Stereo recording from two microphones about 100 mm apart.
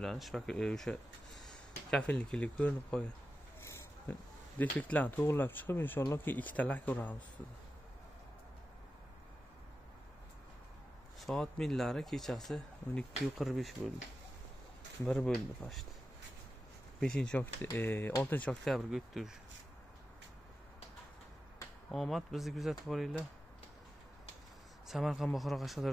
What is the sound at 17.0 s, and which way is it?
Speech, 10° left (ahead or behind).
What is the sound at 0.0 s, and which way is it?
Speech, centre (ahead or behind).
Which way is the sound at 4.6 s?
15° left (ahead or behind).